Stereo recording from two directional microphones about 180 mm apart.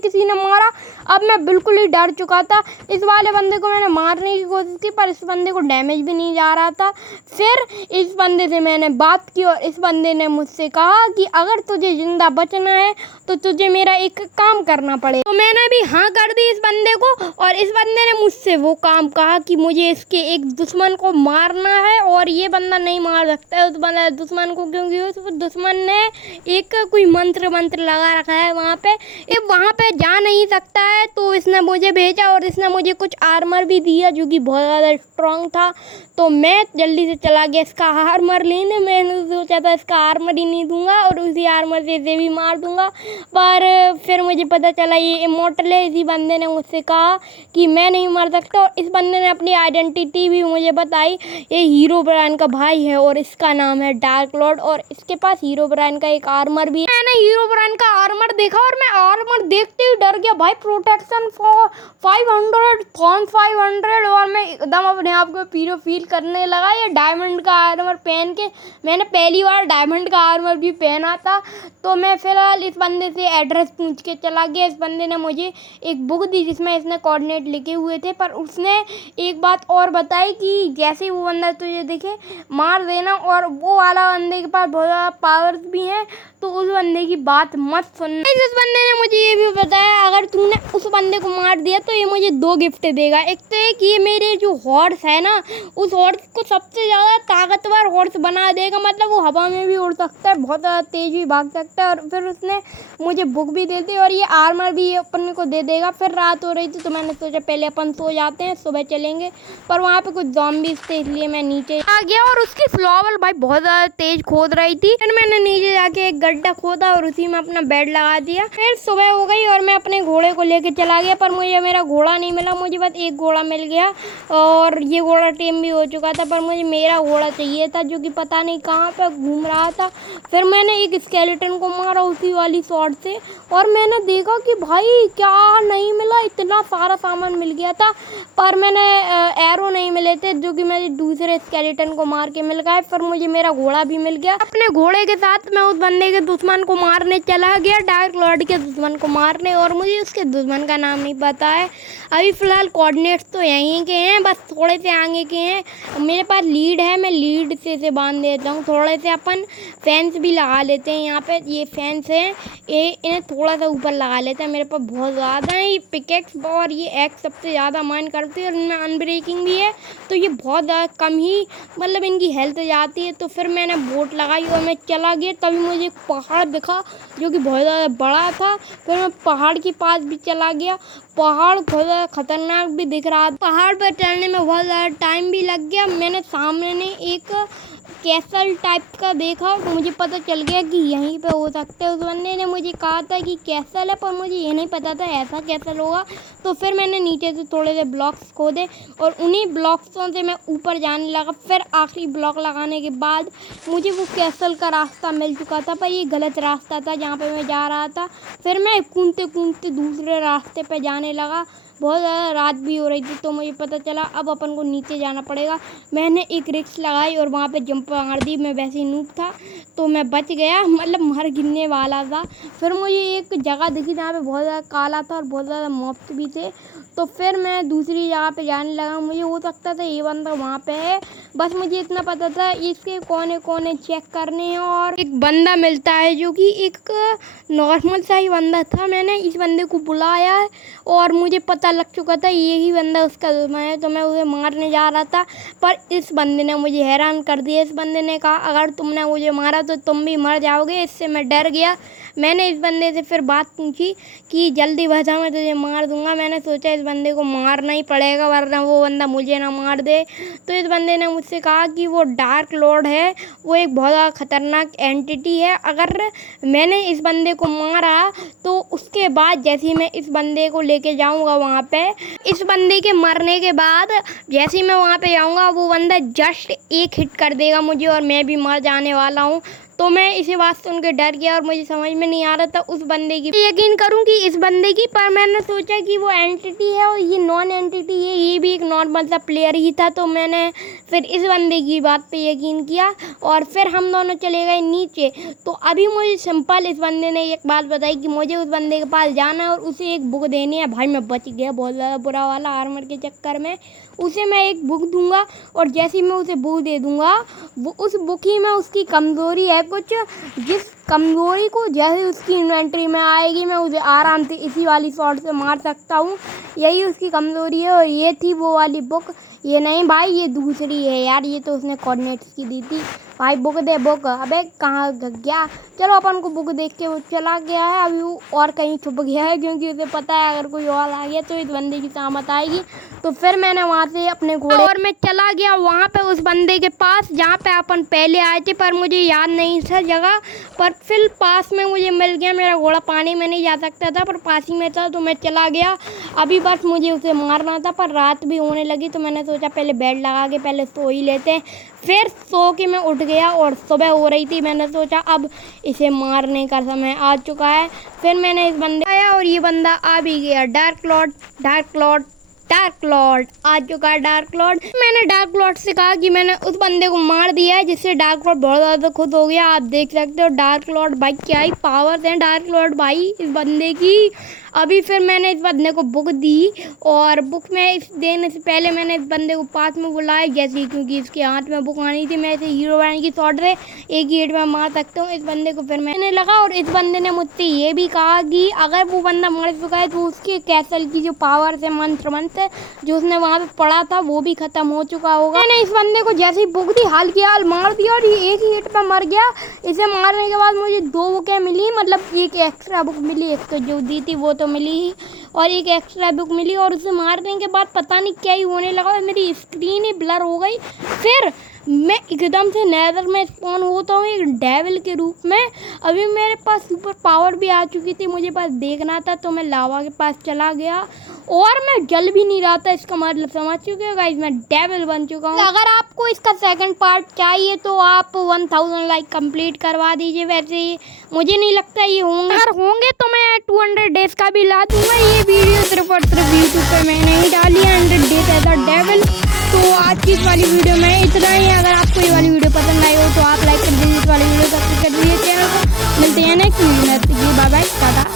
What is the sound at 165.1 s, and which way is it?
Speech, 35° right (ahead or behind).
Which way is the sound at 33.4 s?
30° right (ahead or behind).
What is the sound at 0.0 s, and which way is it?
A woman's voice, 20° right (ahead or behind).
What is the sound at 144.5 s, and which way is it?
A woman's voice, 45° right (ahead or behind).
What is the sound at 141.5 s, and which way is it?
Speech, 25° right (ahead or behind).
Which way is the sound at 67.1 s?
10° right (ahead or behind).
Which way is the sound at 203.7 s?
Centre (ahead or behind).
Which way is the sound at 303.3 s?
30° right (ahead or behind).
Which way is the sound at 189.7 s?
20° right (ahead or behind).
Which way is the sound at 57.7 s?
45° right (ahead or behind).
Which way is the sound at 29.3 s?
50° right (ahead or behind).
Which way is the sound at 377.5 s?
50° right (ahead or behind).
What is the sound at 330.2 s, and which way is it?
A woman's voice, 25° right (ahead or behind).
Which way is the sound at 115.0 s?
40° right (ahead or behind).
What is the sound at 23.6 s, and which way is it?
A woman's voice, 35° right (ahead or behind).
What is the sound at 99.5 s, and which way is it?
Speech, 20° right (ahead or behind).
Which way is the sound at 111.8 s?
60° right (ahead or behind).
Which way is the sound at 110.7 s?
Centre (ahead or behind).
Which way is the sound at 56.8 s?
55° right (ahead or behind).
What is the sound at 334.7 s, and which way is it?
A woman's voice, 55° right (ahead or behind).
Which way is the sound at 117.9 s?
40° right (ahead or behind).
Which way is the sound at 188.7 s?
35° right (ahead or behind).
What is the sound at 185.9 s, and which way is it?
Speech, 30° right (ahead or behind).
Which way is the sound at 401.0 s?
20° right (ahead or behind).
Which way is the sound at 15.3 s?
45° right (ahead or behind).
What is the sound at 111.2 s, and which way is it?
Speech, 25° right (ahead or behind).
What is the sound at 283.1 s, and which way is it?
Child singing, 40° right (ahead or behind).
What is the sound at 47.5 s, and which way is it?
A woman's voice, 30° right (ahead or behind).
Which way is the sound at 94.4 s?
35° right (ahead or behind).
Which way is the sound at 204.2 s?
20° right (ahead or behind).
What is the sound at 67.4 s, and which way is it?
A child's voice, 25° right (ahead or behind).